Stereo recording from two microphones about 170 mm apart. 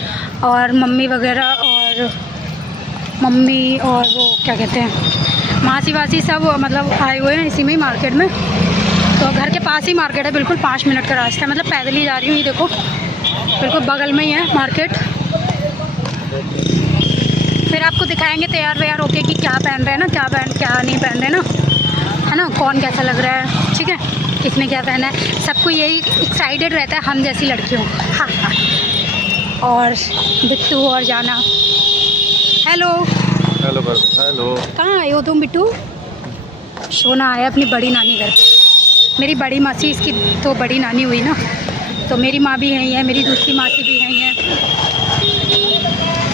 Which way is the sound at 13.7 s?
5° right (ahead or behind).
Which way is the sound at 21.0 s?
5° left (ahead or behind).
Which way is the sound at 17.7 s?
Centre (ahead or behind).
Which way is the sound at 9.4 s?
5° right (ahead or behind).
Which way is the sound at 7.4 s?
20° right (ahead or behind).